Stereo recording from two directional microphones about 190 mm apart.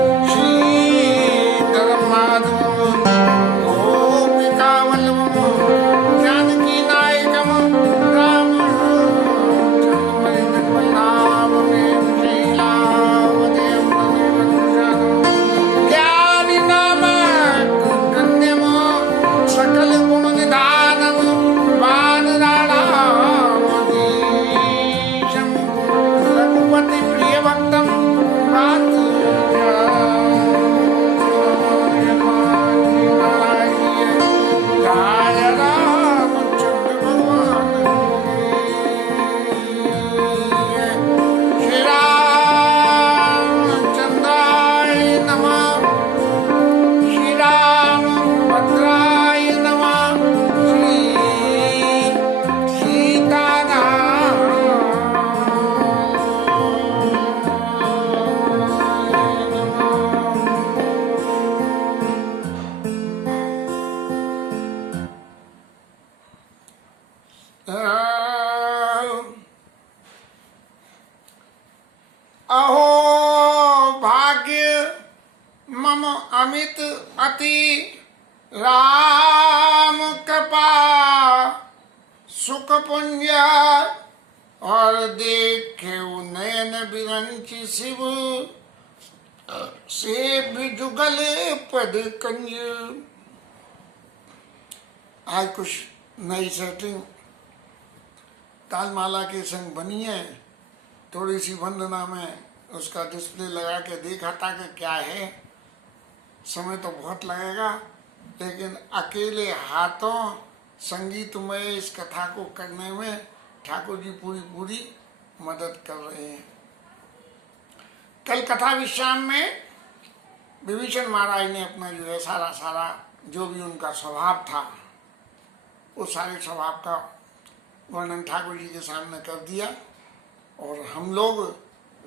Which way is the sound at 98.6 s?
Centre (ahead or behind).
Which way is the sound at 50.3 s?
15° right (ahead or behind).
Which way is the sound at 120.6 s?
Centre (ahead or behind).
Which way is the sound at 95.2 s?
Centre (ahead or behind).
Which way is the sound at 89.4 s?
5° right (ahead or behind).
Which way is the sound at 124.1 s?
5° right (ahead or behind).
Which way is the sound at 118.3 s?
Centre (ahead or behind).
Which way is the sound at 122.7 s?
Centre (ahead or behind).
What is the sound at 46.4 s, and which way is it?
Music, 20° right (ahead or behind).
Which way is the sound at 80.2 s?
Centre (ahead or behind).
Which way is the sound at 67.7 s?
5° right (ahead or behind).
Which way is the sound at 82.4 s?
Centre (ahead or behind).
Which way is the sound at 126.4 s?
5° right (ahead or behind).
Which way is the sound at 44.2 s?
Centre (ahead or behind).